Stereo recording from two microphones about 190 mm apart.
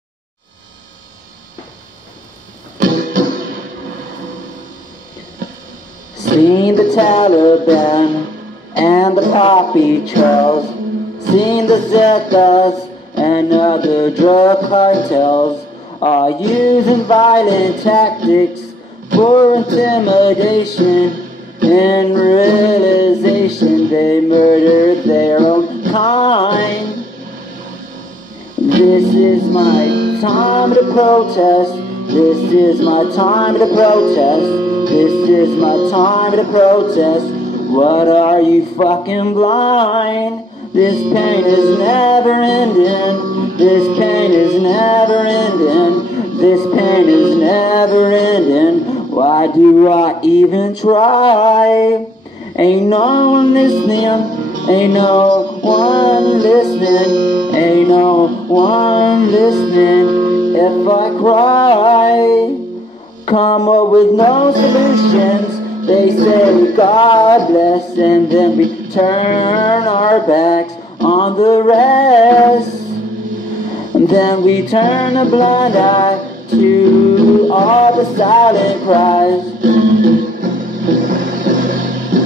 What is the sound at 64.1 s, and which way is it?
Male singing, 25° left (ahead or behind).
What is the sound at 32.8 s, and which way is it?
Music, 30° left (ahead or behind).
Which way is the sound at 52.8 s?
30° left (ahead or behind).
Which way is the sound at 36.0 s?
25° left (ahead or behind).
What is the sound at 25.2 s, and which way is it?
Music, 30° left (ahead or behind).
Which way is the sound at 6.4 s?
20° left (ahead or behind).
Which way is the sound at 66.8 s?
25° left (ahead or behind).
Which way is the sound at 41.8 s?
30° left (ahead or behind).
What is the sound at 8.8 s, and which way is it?
Music, 35° left (ahead or behind).